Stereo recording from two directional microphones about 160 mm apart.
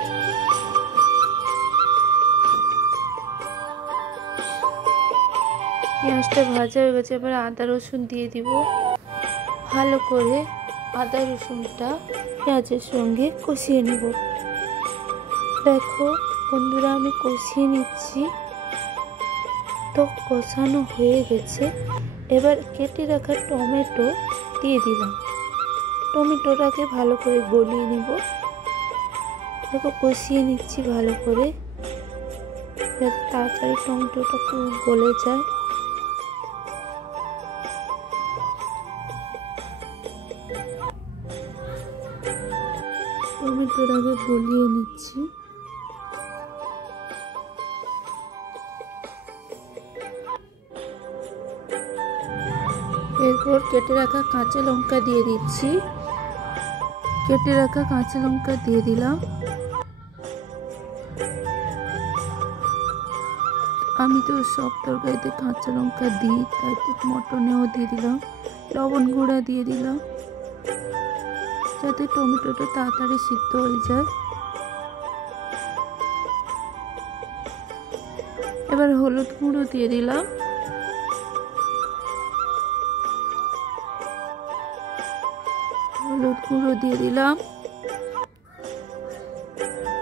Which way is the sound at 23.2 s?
45° right (ahead or behind).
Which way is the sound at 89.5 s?
50° right (ahead or behind).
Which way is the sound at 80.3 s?
50° right (ahead or behind).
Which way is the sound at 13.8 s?
40° right (ahead or behind).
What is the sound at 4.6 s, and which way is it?
Music, 35° right (ahead or behind).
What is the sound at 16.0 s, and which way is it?
Speech, 40° right (ahead or behind).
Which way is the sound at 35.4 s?
40° right (ahead or behind).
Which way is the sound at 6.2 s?
40° right (ahead or behind).